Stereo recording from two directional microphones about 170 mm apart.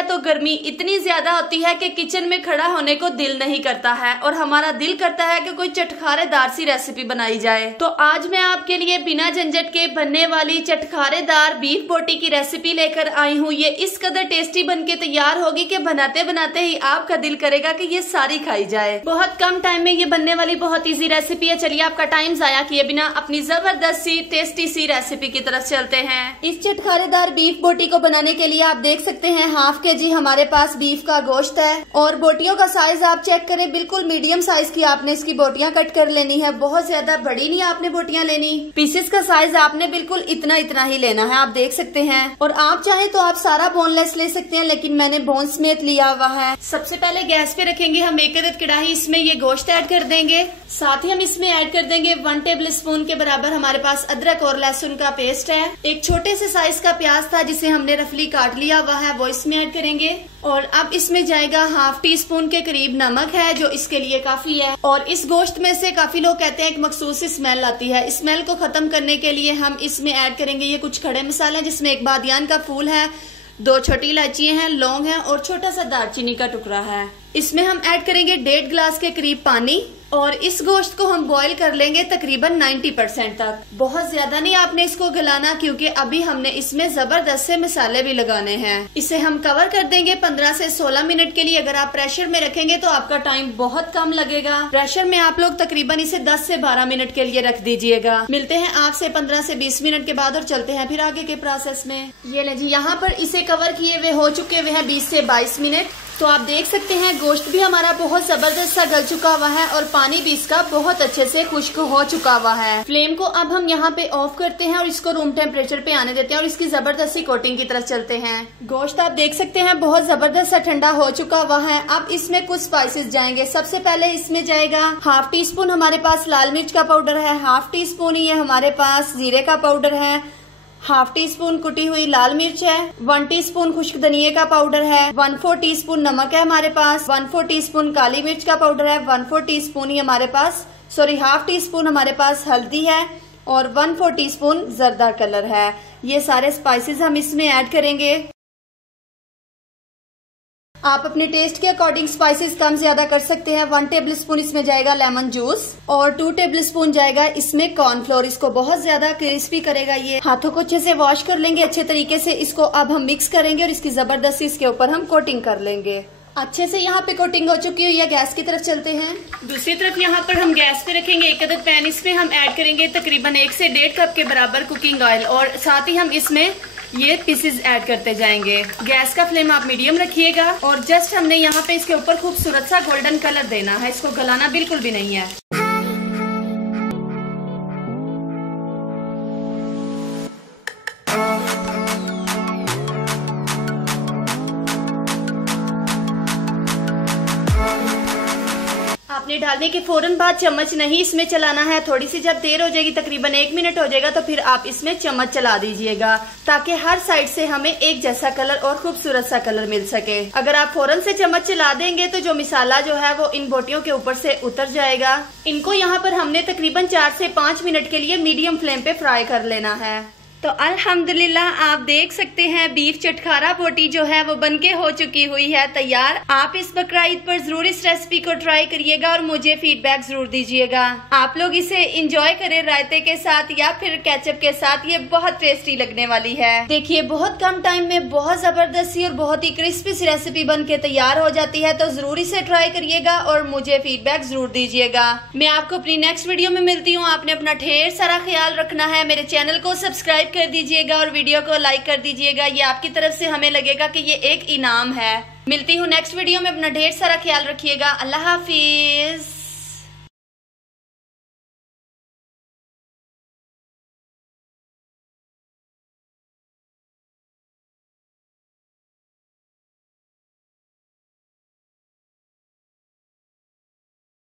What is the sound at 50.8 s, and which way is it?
A woman's voice, 30° left (ahead or behind).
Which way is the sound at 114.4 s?
25° left (ahead or behind).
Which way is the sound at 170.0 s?
45° left (ahead or behind).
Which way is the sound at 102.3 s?
25° left (ahead or behind).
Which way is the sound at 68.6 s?
45° left (ahead or behind).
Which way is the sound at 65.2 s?
45° left (ahead or behind).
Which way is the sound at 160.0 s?
35° left (ahead or behind).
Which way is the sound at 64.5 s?
30° left (ahead or behind).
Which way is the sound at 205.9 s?
10° left (ahead or behind).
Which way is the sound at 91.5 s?
45° left (ahead or behind).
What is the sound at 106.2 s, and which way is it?
Speech, 30° left (ahead or behind).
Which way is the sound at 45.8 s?
30° left (ahead or behind).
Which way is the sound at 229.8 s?
Centre (ahead or behind).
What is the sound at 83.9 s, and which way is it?
A woman's voice, 30° left (ahead or behind).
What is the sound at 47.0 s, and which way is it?
A woman's voice, 35° left (ahead or behind).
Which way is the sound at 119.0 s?
35° left (ahead or behind).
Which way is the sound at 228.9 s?
5° right (ahead or behind).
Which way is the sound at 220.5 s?
Centre (ahead or behind).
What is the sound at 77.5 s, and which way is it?
A woman's voice, 55° left (ahead or behind).